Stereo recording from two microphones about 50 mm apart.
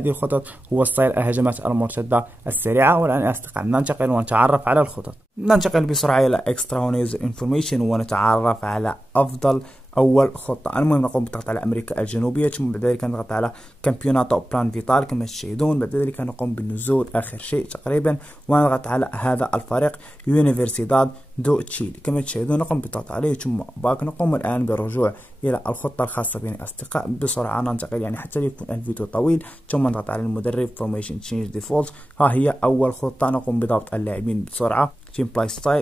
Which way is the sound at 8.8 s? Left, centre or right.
Left.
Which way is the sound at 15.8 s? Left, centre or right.
Left.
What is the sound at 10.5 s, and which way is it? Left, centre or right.
Speech, left.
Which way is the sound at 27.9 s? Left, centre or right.
Left.